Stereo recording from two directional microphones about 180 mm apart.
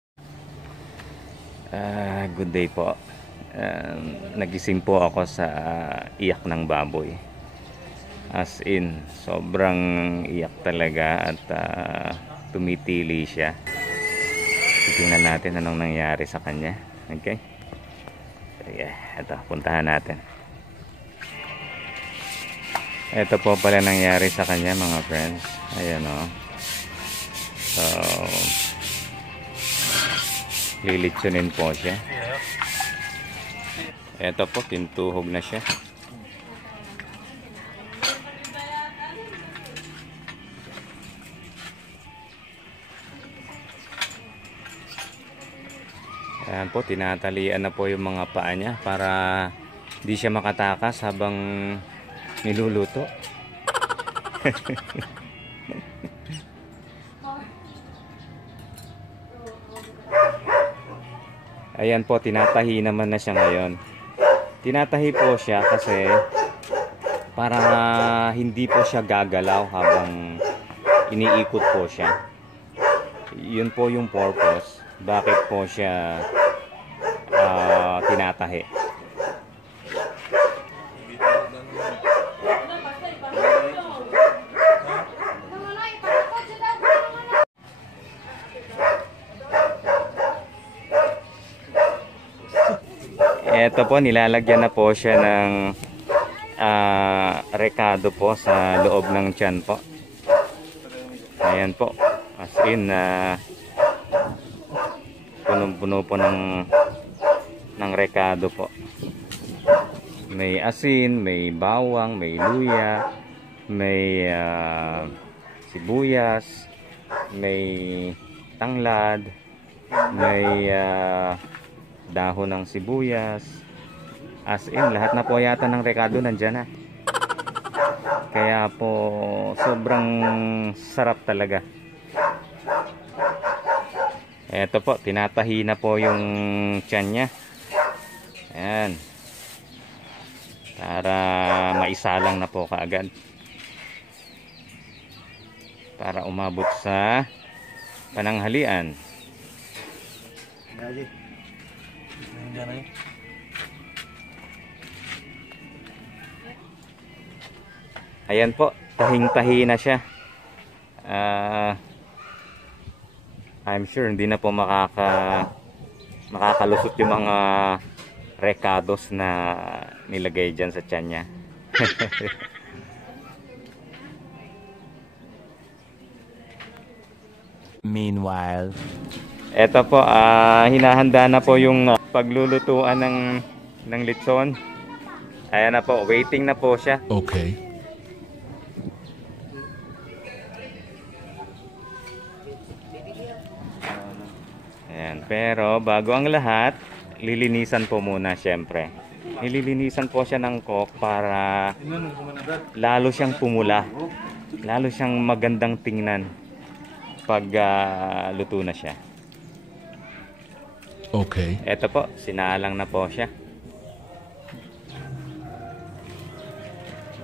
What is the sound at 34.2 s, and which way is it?
Rub, centre (ahead or behind).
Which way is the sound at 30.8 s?
Centre (ahead or behind).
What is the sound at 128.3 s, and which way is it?
Speech, 15° right (ahead or behind).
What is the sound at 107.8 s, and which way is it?
Speech, 5° right (ahead or behind).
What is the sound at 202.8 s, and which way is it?
Speech, centre (ahead or behind).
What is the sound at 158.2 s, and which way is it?
Speech, 5° left (ahead or behind).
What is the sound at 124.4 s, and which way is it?
Speech, 15° right (ahead or behind).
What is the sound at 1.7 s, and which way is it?
Speech, centre (ahead or behind).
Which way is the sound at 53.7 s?
Centre (ahead or behind).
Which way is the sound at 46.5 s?
Centre (ahead or behind).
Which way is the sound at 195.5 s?
Centre (ahead or behind).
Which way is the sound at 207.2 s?
Centre (ahead or behind).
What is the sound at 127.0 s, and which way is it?
Music, centre (ahead or behind).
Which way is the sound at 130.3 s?
15° right (ahead or behind).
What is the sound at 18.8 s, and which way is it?
Speech, 10° left (ahead or behind).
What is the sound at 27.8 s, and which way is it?
Rub, centre (ahead or behind).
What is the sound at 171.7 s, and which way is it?
Snicker, centre (ahead or behind).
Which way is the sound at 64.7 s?
35° right (ahead or behind).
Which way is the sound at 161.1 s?
5° left (ahead or behind).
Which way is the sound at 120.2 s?
20° right (ahead or behind).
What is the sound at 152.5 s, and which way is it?
Speech, 15° right (ahead or behind).